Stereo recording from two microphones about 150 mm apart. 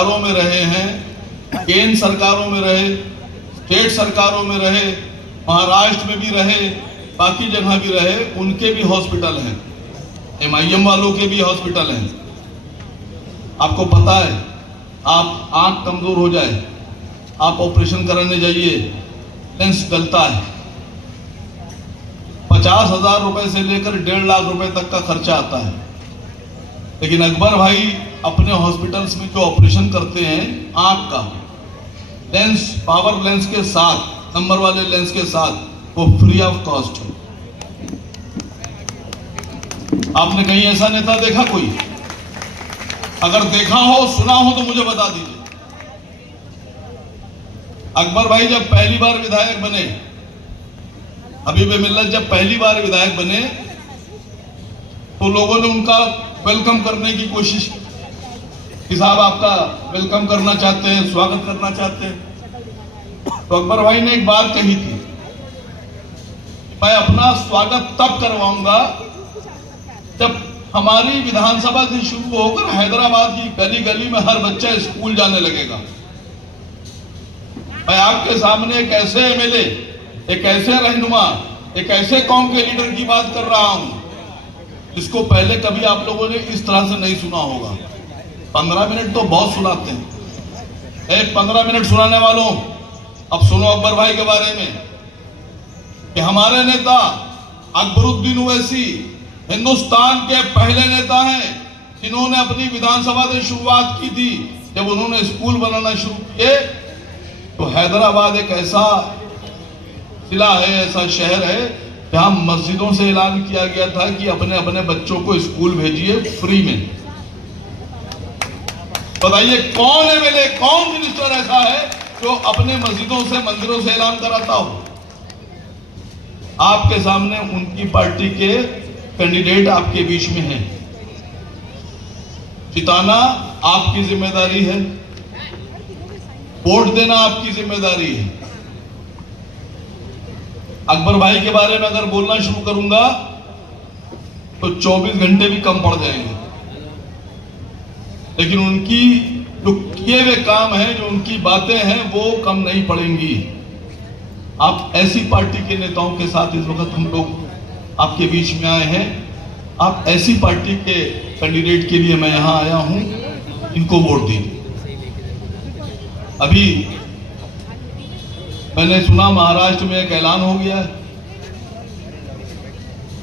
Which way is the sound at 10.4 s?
50° right (ahead or behind).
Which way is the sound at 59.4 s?
45° right (ahead or behind).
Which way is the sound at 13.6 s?
50° right (ahead or behind).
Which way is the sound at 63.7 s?
45° right (ahead or behind).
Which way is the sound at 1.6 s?
50° right (ahead or behind).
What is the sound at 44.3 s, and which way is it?
A man's voice, 45° right (ahead or behind).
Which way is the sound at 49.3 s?
55° right (ahead or behind).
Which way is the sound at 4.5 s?
50° right (ahead or behind).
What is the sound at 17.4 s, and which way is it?
A man's voice, 50° right (ahead or behind).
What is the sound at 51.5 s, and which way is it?
A man's voice, 55° right (ahead or behind).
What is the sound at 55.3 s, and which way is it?
A man's voice, 55° right (ahead or behind).